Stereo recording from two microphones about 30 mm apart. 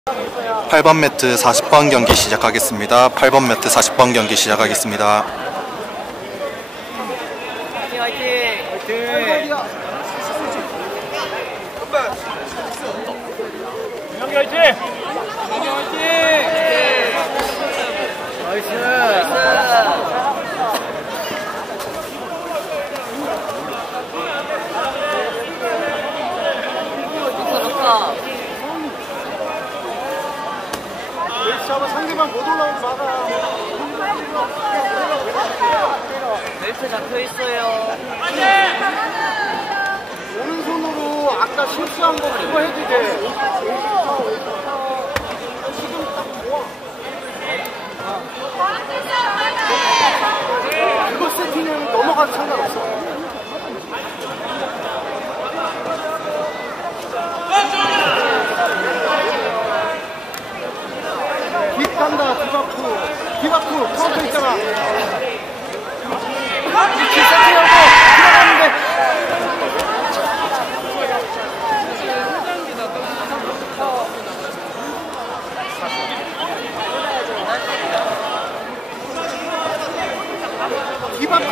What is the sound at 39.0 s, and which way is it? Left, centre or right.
Chatter, right.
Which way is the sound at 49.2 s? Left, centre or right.
Right.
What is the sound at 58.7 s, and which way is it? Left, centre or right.
Run, right.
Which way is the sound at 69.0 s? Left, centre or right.
Centre.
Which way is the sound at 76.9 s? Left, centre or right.
Right.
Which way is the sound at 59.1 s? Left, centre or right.
Right.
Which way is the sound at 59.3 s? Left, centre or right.
Right.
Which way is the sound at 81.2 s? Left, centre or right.
Left.